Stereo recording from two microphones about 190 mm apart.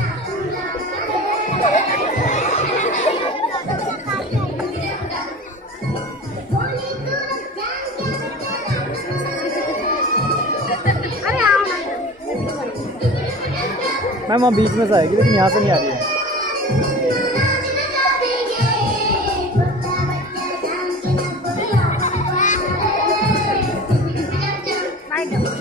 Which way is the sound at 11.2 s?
5° right (ahead or behind).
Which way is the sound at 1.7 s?
35° left (ahead or behind).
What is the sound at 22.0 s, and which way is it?
Children playing, 40° left (ahead or behind).